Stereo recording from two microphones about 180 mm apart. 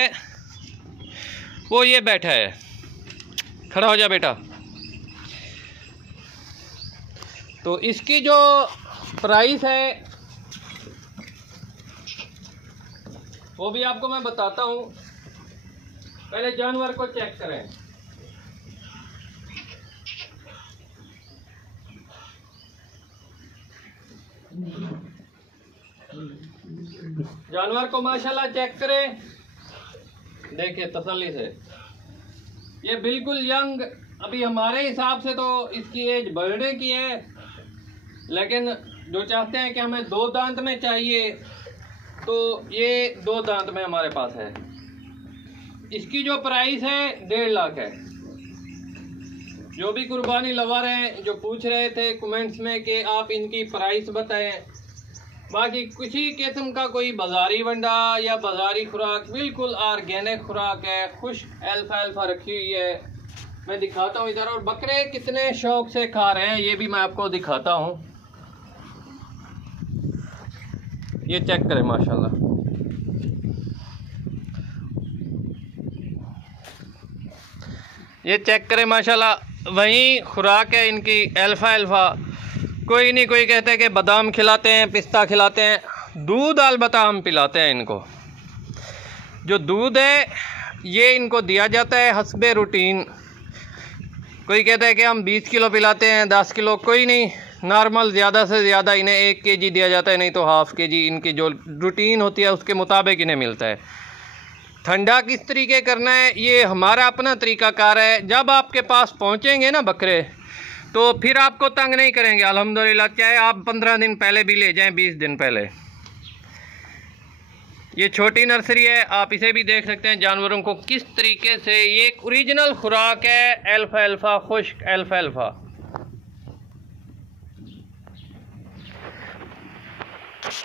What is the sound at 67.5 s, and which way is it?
Speech, 10° right (ahead or behind).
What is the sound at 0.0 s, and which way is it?
Speech, 5° left (ahead or behind).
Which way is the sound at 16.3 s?
30° right (ahead or behind).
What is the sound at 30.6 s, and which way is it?
Speech, 20° right (ahead or behind).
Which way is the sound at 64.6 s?
35° right (ahead or behind).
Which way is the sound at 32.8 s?
15° right (ahead or behind).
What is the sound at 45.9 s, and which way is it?
A man's voice, centre (ahead or behind).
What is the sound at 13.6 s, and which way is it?
Speech, 30° right (ahead or behind).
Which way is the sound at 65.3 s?
15° right (ahead or behind).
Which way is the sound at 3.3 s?
5° left (ahead or behind).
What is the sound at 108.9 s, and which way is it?
A man's voice, centre (ahead or behind).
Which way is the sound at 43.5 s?
10° right (ahead or behind).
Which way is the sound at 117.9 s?
10° left (ahead or behind).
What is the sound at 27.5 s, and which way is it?
A man's voice, 15° right (ahead or behind).